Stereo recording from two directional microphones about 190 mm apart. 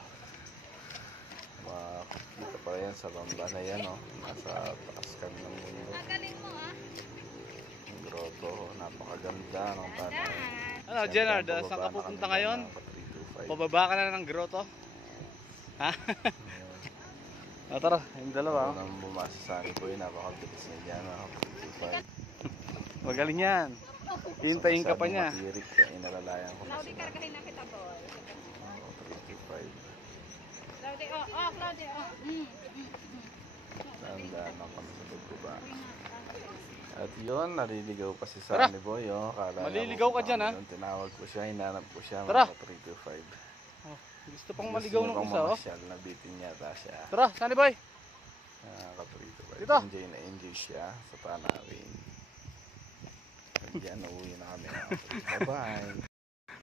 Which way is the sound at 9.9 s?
5° right (ahead or behind).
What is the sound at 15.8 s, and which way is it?
Speech, centre (ahead or behind).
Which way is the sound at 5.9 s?
15° right (ahead or behind).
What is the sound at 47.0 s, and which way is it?
Speech, 10° right (ahead or behind).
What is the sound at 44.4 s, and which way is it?
Speech, 5° right (ahead or behind).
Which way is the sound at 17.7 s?
10° right (ahead or behind).